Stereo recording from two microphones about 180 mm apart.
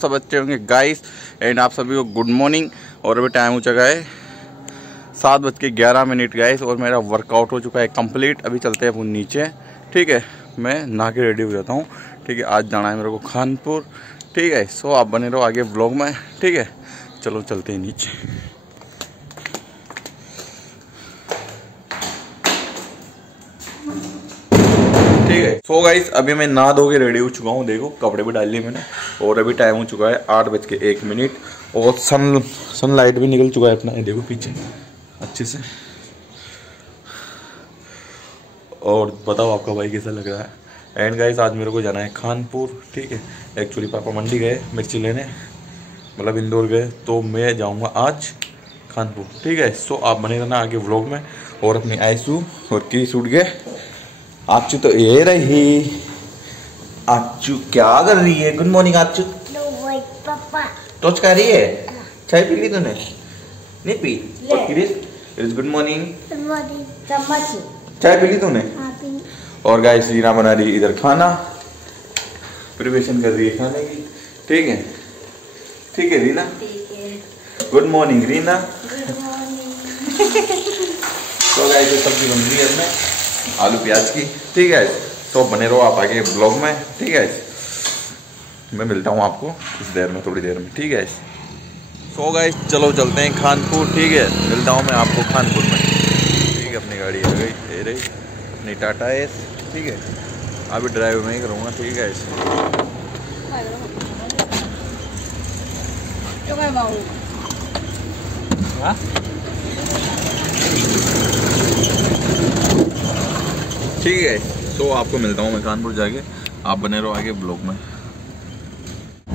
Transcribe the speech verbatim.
सब अच्छे होंगे गाइस एंड आप सभी को गुड मॉर्निंग। और अभी टाइम हो चुका है सात बज के ग्यारह मिनट गाइस और मेरा वर्कआउट हो चुका है कंप्लीट। अभी चलते हैं अपन नीचे, ठीक है। मैं नहा के रेडी हो जाता हूँ, ठीक है। आज जाना है मेरे को खानपुर, ठीक है। सो आप बने रहो आगे व्लॉग में, ठीक है। चलो चलते हैं नीचे। ठीक है। सो गाइस अभी मैं नहा धो के रेडी हो चुका हूँ, देखो कपड़े भी डाल लिए मैंने। और अभी टाइम हो चुका है आठ बज के एक मिनट और सन सनलाइट भी निकल चुका है अपना, ये देखो पीछे अच्छे से। और बताओ आपका भाई कैसा लग रहा है। एंड गाइस आज मेरे को जाना है खानपुर, ठीक है। एक्चुअली पापा मंडी गए मिर्ची लेने, मतलब इंदौर गए, तो मैं जाऊँगा आज खानपुर, ठीक है। सो आप बने रहना आगे व्लॉग में। और अपनी आयसू और की सूट गए आचू तो ये रही। आचू क्या कर रही है? Good morning आचू। पापा टॉर्च कर रही है। चाय पी ली तूने? नहीं पी? और किरिस गुड मॉर्निंग। Good morning. चम्मच चाय पी ली तूने? हाँ पी। और गाइस रीना बना रही इधर खाना, प्रिपरेशन कर रही है खाने की, ठीक है। ठीक है रीना? ठीक है। Good morning Reena. Good morning. तो गाइस सब्जी बन रही है इसमें आलू प्याज की, ठीक है। तो बने रहो आप आगे ब्लॉग में, ठीक है। मैं मिलता हूँ आपको कुछ देर में, थोड़ी देर में, ठीक है। सो गाइस चलो चलते हैं खानपुर, ठीक है। मिलता हूँ मैं आपको खानपुर में, ठीक है। अपनी गाड़ी आ गई, ये रही अपनी टाटा एस, ठीक है। अभी ड्राइव में ही करूँगा, ठीक है। हाँ ठीक है। तो आपको मिलता हूँ मैं कानपुर जाके, आप बने रहो आगे ब्लॉग में।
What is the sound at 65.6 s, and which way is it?
A man's voice, 5° right (ahead or behind).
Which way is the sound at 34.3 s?
5° left (ahead or behind).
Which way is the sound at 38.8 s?
Centre (ahead or behind).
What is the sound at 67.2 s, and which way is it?
A man's voice, 10° right (ahead or behind).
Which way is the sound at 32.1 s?
5° left (ahead or behind).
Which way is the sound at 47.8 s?
5° left (ahead or behind).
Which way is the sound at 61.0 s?
15° right (ahead or behind).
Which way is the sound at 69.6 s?
5° left (ahead or behind).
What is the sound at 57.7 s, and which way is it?
A man's voice, 15° right (ahead or behind).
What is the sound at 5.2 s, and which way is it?
Speech, 10° left (ahead or behind).